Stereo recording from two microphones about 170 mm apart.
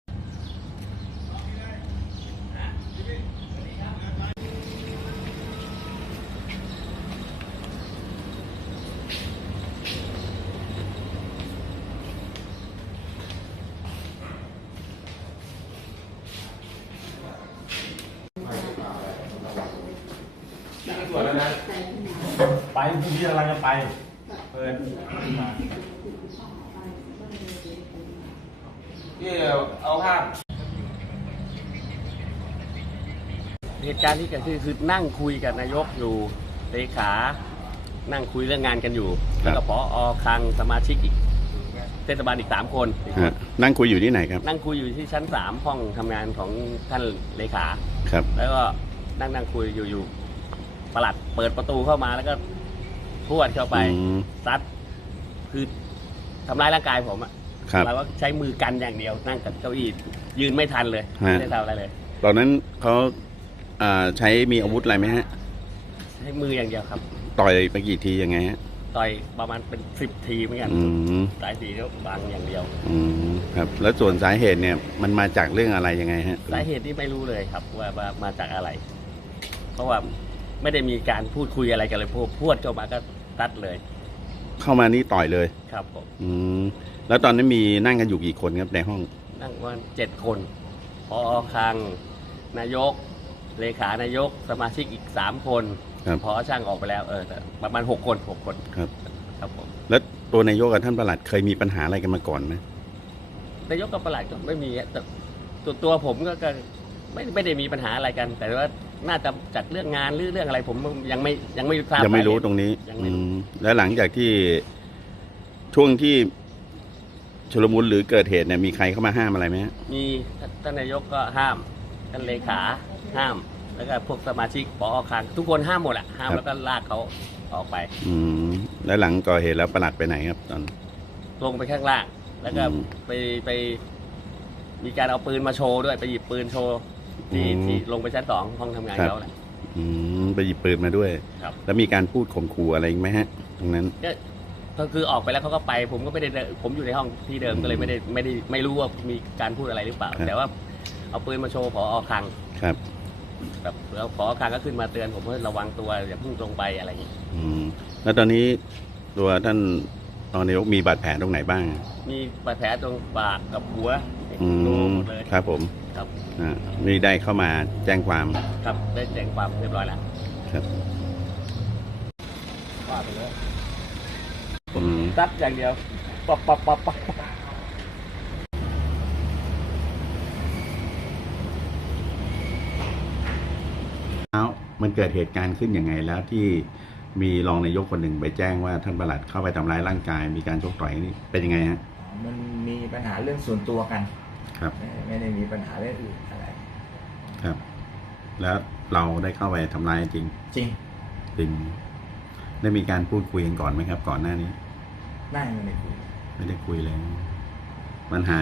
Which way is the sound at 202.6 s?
5° right (ahead or behind).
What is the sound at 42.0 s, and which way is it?
Speech, 5° left (ahead or behind).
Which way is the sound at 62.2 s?
15° right (ahead or behind).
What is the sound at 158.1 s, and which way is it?
A man's voice, centre (ahead or behind).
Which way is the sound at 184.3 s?
Centre (ahead or behind).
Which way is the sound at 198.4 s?
5° right (ahead or behind).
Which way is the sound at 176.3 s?
20° left (ahead or behind).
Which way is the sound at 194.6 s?
5° right (ahead or behind).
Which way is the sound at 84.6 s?
5° right (ahead or behind).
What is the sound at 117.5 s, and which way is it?
Speech, centre (ahead or behind).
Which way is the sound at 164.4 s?
5° right (ahead or behind).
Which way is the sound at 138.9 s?
Centre (ahead or behind).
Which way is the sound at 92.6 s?
5° left (ahead or behind).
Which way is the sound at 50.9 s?
5° left (ahead or behind).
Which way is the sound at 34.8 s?
5° left (ahead or behind).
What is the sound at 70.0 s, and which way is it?
Speech, 5° left (ahead or behind).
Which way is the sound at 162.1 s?
Centre (ahead or behind).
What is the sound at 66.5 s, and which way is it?
Speech, 5° left (ahead or behind).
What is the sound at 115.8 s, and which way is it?
Speech, centre (ahead or behind).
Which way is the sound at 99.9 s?
Centre (ahead or behind).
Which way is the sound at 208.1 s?
5° right (ahead or behind).